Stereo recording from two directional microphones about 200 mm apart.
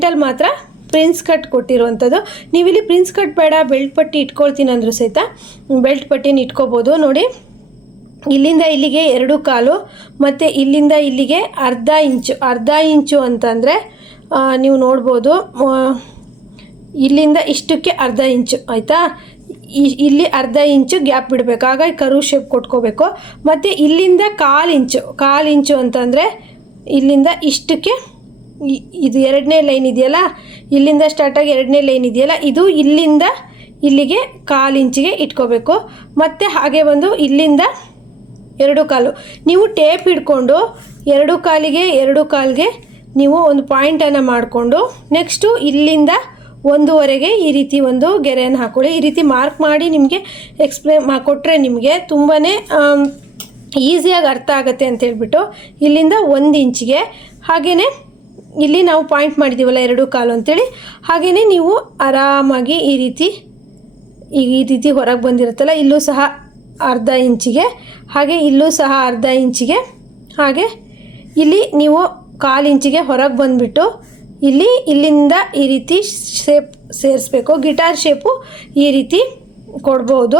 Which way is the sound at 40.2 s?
20° right (ahead or behind).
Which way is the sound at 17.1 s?
25° right (ahead or behind).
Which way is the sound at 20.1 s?
25° right (ahead or behind).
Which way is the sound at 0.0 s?
25° right (ahead or behind).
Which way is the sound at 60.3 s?
25° right (ahead or behind).